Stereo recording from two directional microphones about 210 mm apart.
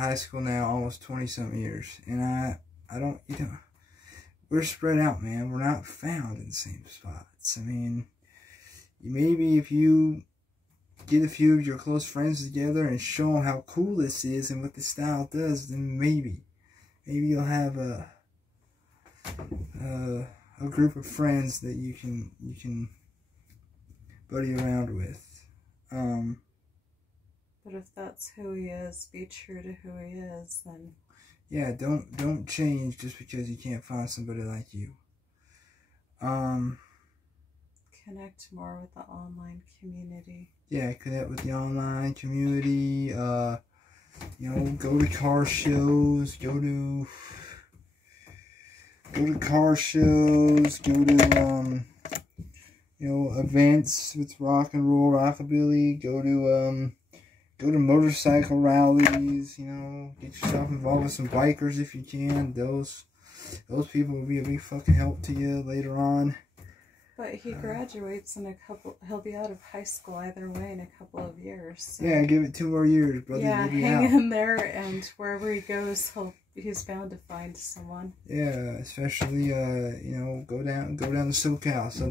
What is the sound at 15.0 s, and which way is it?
Speech, 15° right (ahead or behind).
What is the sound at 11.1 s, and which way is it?
Speech, 15° right (ahead or behind).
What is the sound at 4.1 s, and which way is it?
Speech, 15° right (ahead or behind).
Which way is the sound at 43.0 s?
20° right (ahead or behind).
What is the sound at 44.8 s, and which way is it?
Speech, 20° right (ahead or behind).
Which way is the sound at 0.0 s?
15° right (ahead or behind).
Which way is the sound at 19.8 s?
20° right (ahead or behind).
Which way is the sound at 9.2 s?
15° right (ahead or behind).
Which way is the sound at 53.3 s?
20° right (ahead or behind).